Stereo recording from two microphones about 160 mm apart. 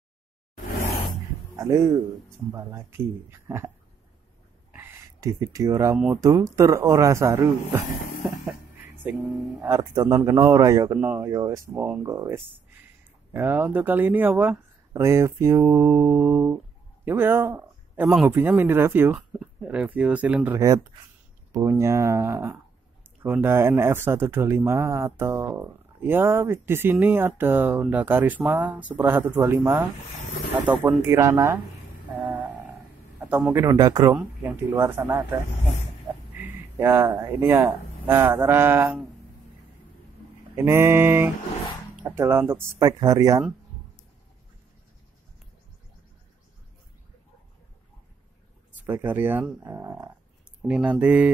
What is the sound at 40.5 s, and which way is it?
Speech, 15° right (ahead or behind).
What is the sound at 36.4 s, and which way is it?
Speech, 15° right (ahead or behind).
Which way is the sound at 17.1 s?
15° right (ahead or behind).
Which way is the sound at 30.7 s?
10° right (ahead or behind).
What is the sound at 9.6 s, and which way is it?
Speech, 20° right (ahead or behind).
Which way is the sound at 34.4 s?
15° right (ahead or behind).